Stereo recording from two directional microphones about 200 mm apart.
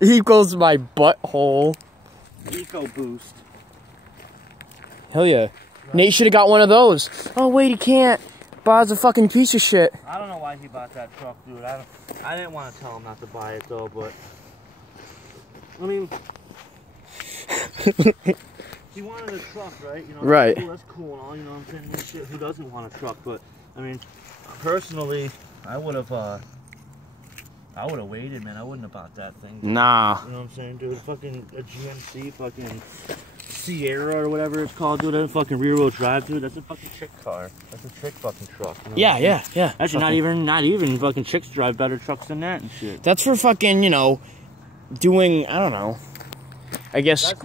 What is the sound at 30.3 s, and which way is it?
Speech, 40° right (ahead or behind).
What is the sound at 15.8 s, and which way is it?
Speech, 15° right (ahead or behind).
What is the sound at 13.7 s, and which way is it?
Speech, 10° right (ahead or behind).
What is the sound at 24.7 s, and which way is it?
Speech, 25° right (ahead or behind).